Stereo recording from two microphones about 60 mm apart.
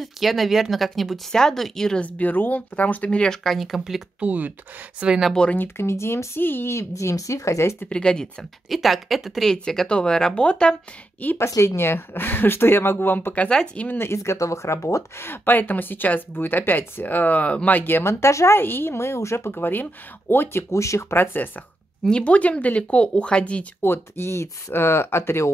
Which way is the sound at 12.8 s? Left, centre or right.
Left.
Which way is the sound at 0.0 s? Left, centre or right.
Centre.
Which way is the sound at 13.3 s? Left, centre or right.
Centre.